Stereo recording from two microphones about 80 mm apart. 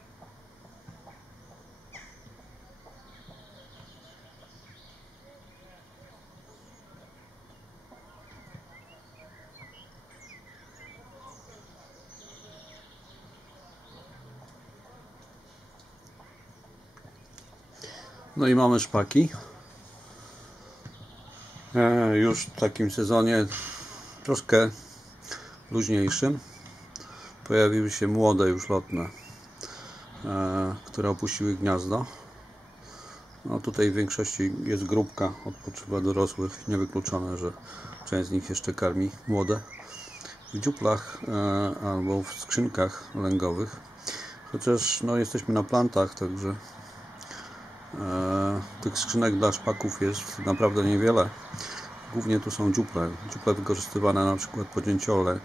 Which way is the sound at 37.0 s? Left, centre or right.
Centre.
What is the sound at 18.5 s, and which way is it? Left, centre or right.
Speech, centre.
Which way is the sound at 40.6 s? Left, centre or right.
Centre.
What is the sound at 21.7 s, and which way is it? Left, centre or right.
Speech, centre.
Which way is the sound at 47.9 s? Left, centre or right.
Centre.